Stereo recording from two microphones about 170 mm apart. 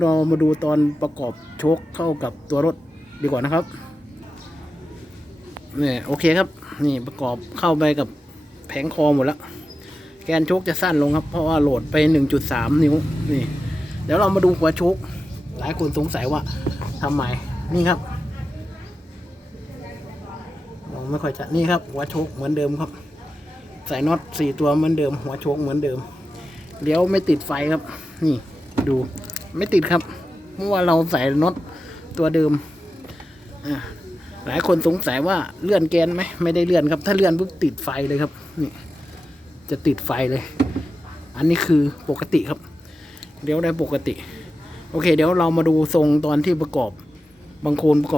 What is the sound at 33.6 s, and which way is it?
Speech, centre (ahead or behind).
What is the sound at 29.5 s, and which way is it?
Speech, 5° right (ahead or behind).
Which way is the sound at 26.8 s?
Centre (ahead or behind).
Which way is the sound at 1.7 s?
10° left (ahead or behind).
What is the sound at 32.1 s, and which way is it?
Speech, 5° left (ahead or behind).